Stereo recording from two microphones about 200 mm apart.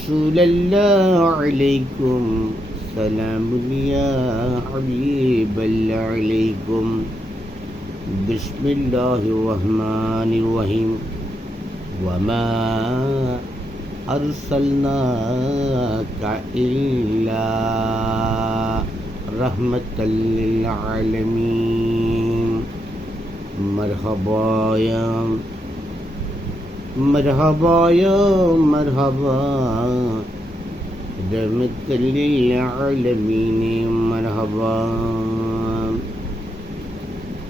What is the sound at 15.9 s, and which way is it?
Speech, 5° right (ahead or behind).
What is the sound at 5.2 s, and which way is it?
Speech, centre (ahead or behind).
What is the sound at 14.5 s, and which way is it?
Speech, 5° right (ahead or behind).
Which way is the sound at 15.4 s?
35° right (ahead or behind).